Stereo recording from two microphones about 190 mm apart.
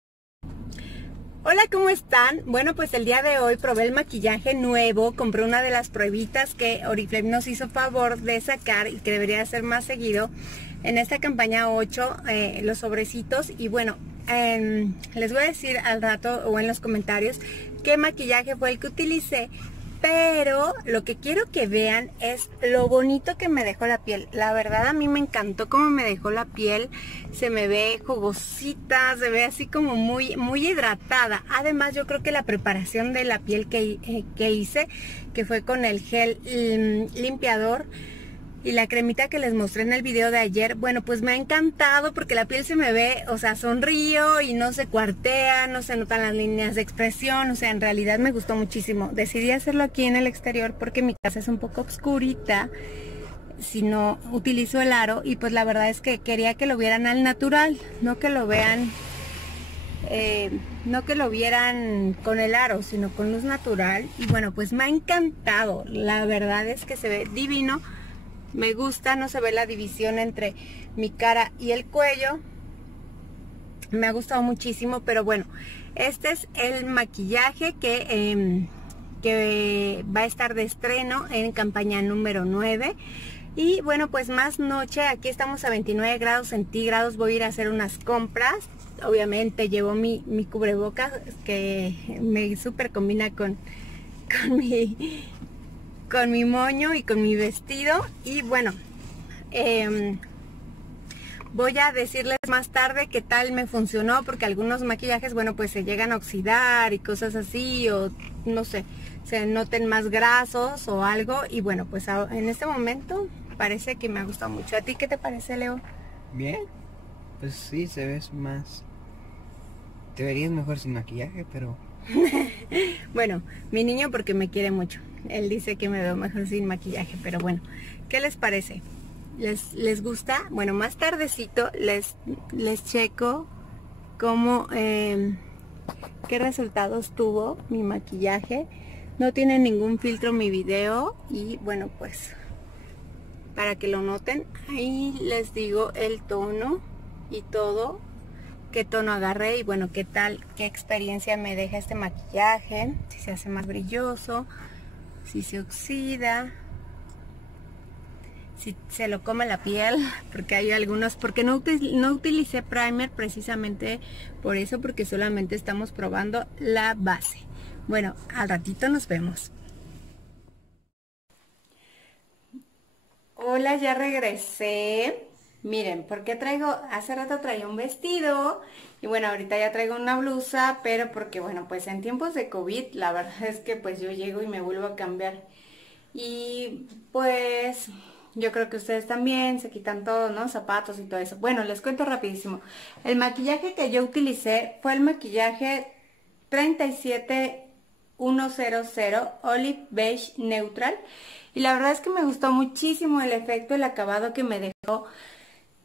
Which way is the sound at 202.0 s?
15° right (ahead or behind).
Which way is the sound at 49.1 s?
5° left (ahead or behind).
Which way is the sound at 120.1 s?
10° right (ahead or behind).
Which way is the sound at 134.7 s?
15° left (ahead or behind).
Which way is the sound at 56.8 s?
Centre (ahead or behind).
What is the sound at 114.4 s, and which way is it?
Speech, 10° left (ahead or behind).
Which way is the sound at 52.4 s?
Centre (ahead or behind).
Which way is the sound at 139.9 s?
15° left (ahead or behind).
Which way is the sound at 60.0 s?
10° left (ahead or behind).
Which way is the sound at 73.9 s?
10° left (ahead or behind).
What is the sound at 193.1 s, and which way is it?
Speech, 15° right (ahead or behind).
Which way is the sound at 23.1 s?
10° left (ahead or behind).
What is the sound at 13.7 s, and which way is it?
Speech, 15° left (ahead or behind).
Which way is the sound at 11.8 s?
15° left (ahead or behind).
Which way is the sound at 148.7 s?
10° left (ahead or behind).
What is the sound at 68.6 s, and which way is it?
Speech, 15° left (ahead or behind).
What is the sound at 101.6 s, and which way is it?
Speech, 10° left (ahead or behind).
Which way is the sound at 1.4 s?
10° left (ahead or behind).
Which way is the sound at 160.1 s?
10° left (ahead or behind).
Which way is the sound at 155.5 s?
10° left (ahead or behind).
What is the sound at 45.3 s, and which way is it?
Speech, 10° left (ahead or behind).